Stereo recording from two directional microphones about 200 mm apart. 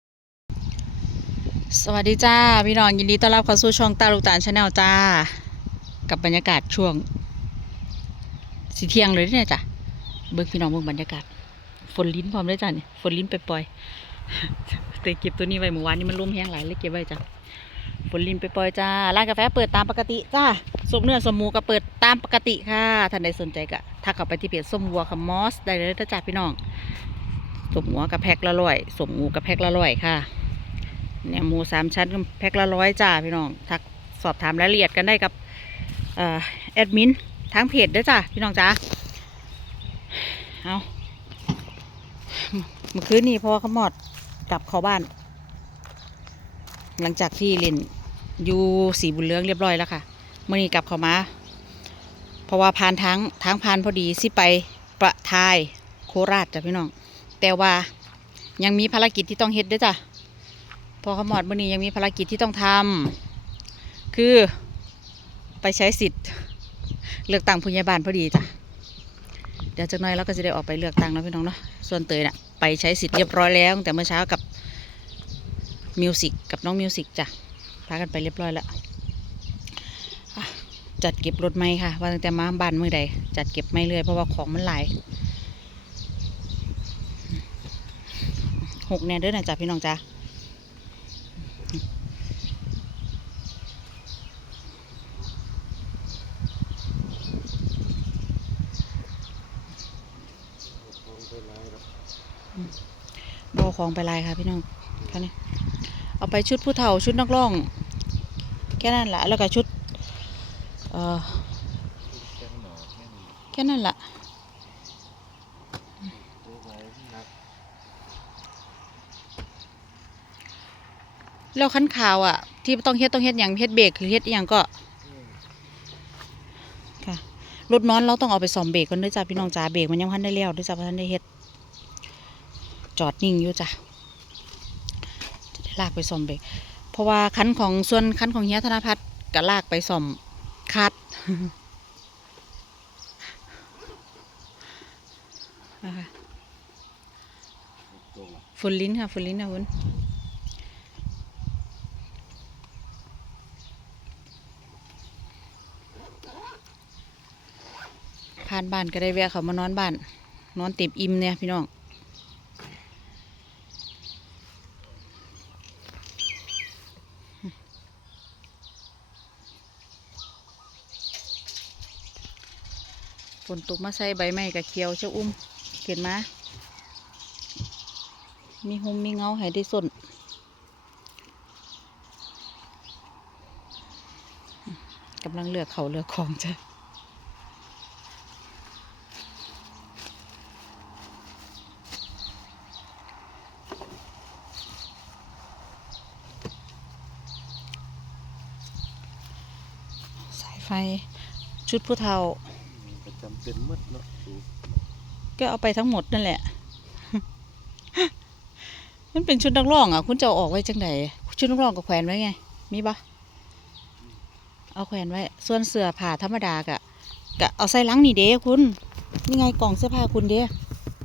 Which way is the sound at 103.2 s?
5° left (ahead or behind).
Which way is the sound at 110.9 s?
15° left (ahead or behind).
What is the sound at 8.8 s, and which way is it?
Speech, 10° left (ahead or behind).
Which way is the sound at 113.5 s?
5° left (ahead or behind).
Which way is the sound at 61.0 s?
5° right (ahead or behind).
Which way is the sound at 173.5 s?
Centre (ahead or behind).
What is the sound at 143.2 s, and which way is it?
Dog, centre (ahead or behind).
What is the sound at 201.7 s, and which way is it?
Speech, 10° right (ahead or behind).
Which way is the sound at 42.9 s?
10° left (ahead or behind).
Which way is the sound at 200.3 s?
15° right (ahead or behind).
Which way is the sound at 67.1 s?
10° right (ahead or behind).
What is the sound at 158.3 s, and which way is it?
Speech, centre (ahead or behind).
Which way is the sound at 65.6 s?
15° right (ahead or behind).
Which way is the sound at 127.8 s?
Centre (ahead or behind).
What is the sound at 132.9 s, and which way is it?
Speech, 5° left (ahead or behind).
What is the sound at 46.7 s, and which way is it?
Speech, 10° left (ahead or behind).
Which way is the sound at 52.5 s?
Centre (ahead or behind).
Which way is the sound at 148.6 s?
5° right (ahead or behind).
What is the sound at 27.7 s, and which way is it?
Speech, 20° right (ahead or behind).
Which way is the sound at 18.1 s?
5° right (ahead or behind).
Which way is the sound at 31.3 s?
10° right (ahead or behind).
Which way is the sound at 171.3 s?
10° left (ahead or behind).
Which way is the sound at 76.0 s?
Centre (ahead or behind).